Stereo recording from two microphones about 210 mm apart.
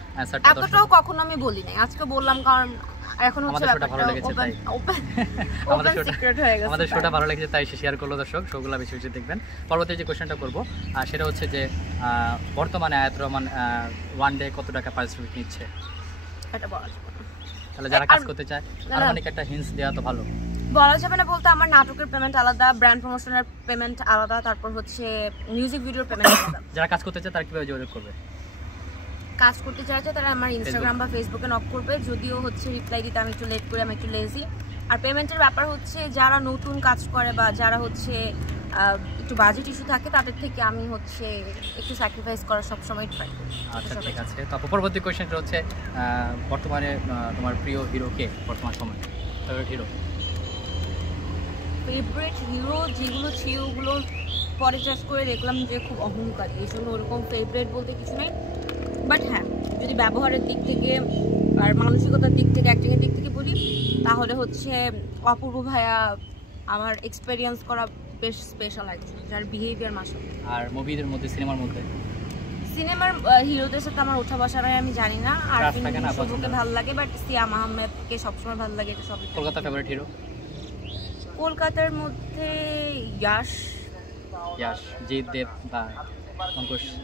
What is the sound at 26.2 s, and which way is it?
Speech, 5° right (ahead or behind).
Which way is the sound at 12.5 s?
Centre (ahead or behind).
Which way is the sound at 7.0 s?
5° right (ahead or behind).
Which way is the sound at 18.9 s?
15° left (ahead or behind).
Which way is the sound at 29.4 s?
15° left (ahead or behind).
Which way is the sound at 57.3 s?
15° left (ahead or behind).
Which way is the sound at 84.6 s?
5° right (ahead or behind).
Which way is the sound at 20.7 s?
15° left (ahead or behind).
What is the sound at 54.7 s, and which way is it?
Speech, 15° left (ahead or behind).